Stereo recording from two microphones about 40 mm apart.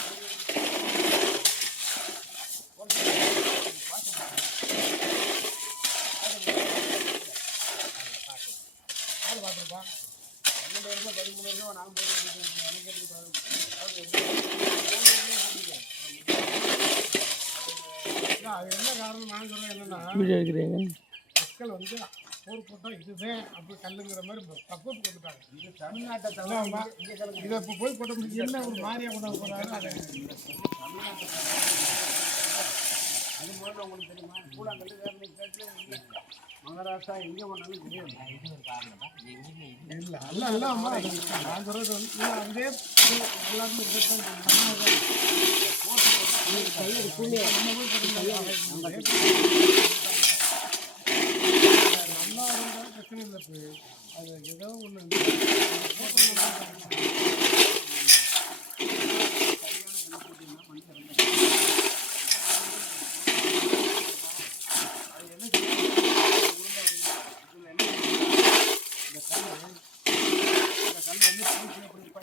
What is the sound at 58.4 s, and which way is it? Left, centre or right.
Sewing machine, left.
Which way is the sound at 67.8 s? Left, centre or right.
Left.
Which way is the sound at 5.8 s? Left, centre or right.
Left.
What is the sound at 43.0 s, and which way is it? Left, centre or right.
Speech, left.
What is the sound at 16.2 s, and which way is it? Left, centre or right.
Coin, left.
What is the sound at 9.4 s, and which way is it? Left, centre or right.
Dishes, left.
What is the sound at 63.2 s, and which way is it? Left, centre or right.
Coin, left.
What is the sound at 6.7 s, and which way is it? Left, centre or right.
Coin, left.